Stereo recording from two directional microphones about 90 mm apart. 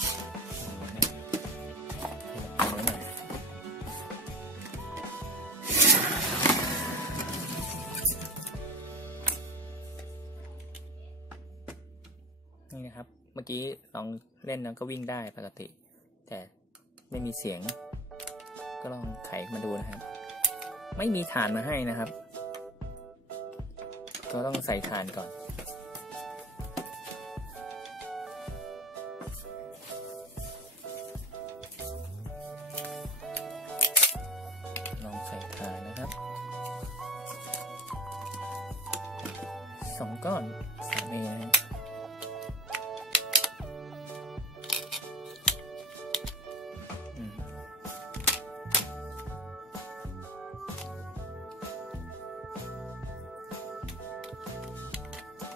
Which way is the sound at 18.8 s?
30° left (ahead or behind).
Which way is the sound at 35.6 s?
5° left (ahead or behind).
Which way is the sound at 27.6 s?
Centre (ahead or behind).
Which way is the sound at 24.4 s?
45° left (ahead or behind).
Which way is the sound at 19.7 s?
Centre (ahead or behind).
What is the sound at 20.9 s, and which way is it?
Speech, 25° left (ahead or behind).